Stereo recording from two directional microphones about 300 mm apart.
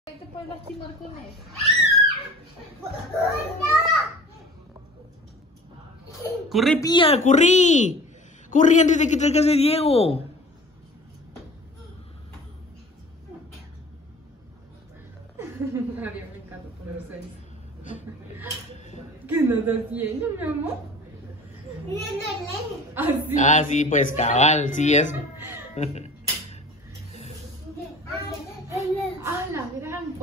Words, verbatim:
te puedes lastimar con eso. ¡Corre, Pía! ¡Corre! ¡Corre antes de que te alcance Diego! A mí me encanta poner seis. ¿Qué estás haciendo, mi amor? ¿Ah, sí? Ah, sí, pues cabal, sí es. ¡Ah, la gran!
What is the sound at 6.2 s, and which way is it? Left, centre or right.
Speech, centre.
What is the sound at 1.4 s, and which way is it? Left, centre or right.
Speech, centre.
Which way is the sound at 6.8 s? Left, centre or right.
Centre.